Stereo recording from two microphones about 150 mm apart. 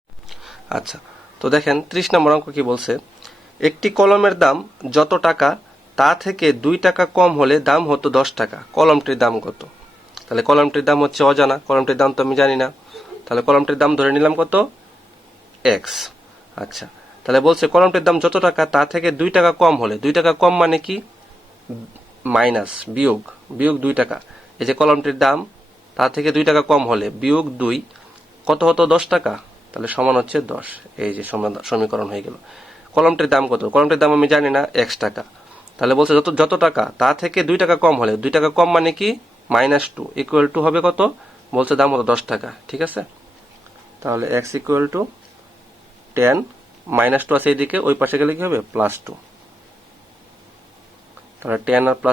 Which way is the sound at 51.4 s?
10° right (ahead or behind).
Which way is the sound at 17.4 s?
Centre (ahead or behind).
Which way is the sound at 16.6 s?
Centre (ahead or behind).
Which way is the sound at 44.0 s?
15° right (ahead or behind).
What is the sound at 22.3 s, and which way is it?
Speech, 5° right (ahead or behind).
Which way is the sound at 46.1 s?
15° right (ahead or behind).